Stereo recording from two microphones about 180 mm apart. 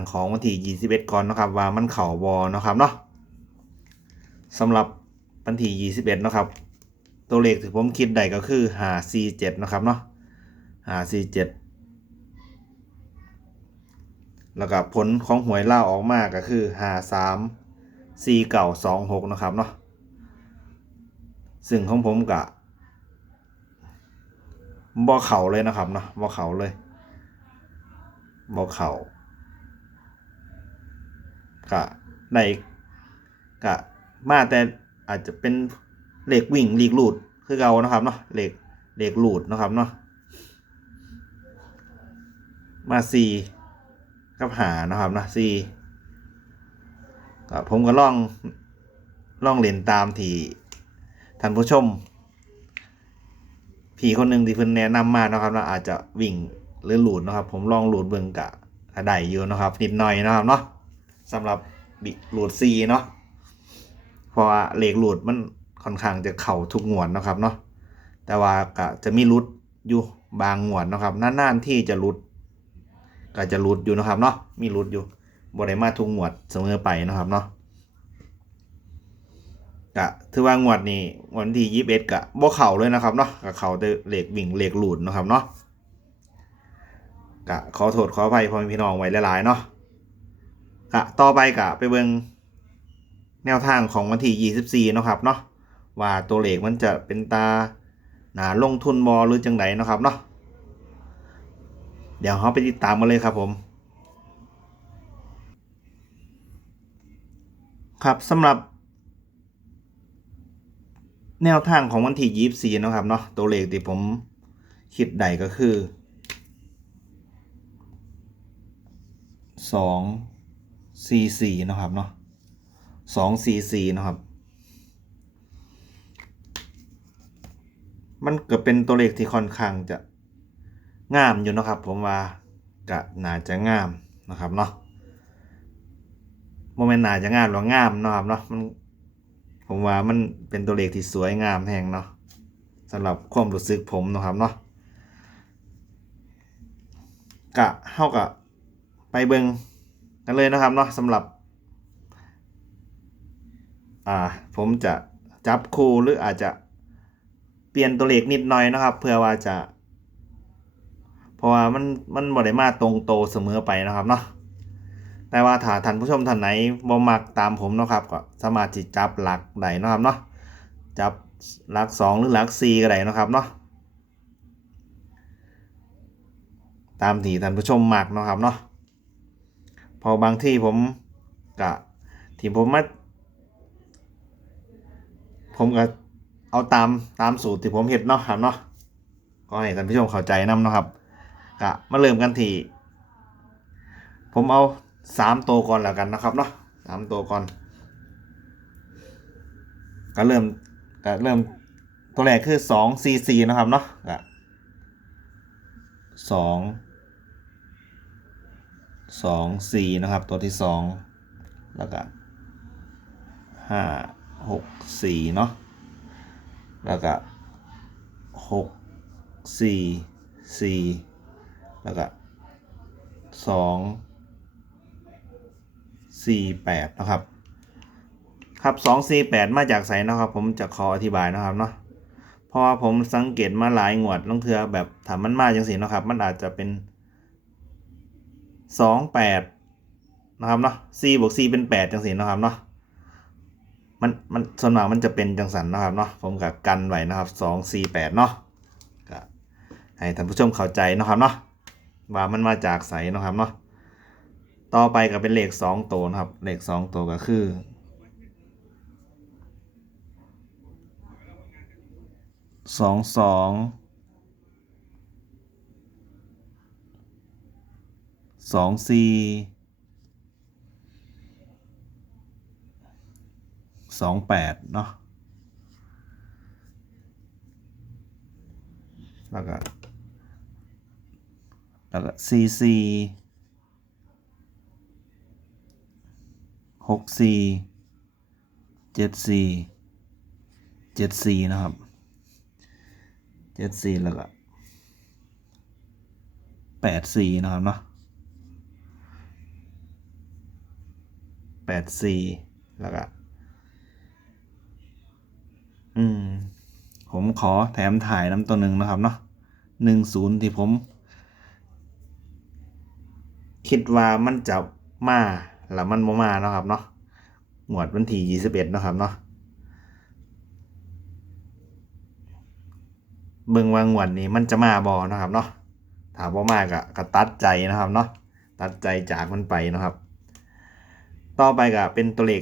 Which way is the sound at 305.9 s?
10° right (ahead or behind).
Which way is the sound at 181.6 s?
5° right (ahead or behind).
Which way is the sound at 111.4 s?
5° left (ahead or behind).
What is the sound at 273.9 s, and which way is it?
Speech, 20° right (ahead or behind).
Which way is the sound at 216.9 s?
10° right (ahead or behind).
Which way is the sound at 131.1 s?
5° right (ahead or behind).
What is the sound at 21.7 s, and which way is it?
Speech, 10° right (ahead or behind).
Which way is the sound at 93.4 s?
10° right (ahead or behind).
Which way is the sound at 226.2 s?
25° right (ahead or behind).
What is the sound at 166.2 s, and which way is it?
Speech, 5° right (ahead or behind).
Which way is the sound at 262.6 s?
20° right (ahead or behind).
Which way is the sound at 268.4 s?
20° right (ahead or behind).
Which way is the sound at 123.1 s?
20° right (ahead or behind).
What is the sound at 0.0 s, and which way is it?
Speech, 10° right (ahead or behind).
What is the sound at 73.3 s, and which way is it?
Speech, 5° right (ahead or behind).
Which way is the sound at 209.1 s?
30° right (ahead or behind).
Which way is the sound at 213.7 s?
25° right (ahead or behind).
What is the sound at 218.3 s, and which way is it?
Speech, 25° right (ahead or behind).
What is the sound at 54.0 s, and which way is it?
Speech, 5° right (ahead or behind).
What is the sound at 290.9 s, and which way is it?
Speech, 15° right (ahead or behind).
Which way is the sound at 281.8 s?
15° right (ahead or behind).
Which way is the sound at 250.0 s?
Centre (ahead or behind).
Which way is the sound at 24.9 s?
10° right (ahead or behind).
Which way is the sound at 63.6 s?
20° right (ahead or behind).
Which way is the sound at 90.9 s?
5° right (ahead or behind).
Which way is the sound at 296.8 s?
20° right (ahead or behind).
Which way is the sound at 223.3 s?
25° right (ahead or behind).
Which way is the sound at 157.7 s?
15° right (ahead or behind).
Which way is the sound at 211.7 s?
25° right (ahead or behind).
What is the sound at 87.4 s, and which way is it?
Speech, 10° right (ahead or behind).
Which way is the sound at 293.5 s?
10° left (ahead or behind).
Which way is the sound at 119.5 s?
30° right (ahead or behind).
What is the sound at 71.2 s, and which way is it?
Speech, 5° right (ahead or behind).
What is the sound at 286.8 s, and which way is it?
Speech, 15° right (ahead or behind).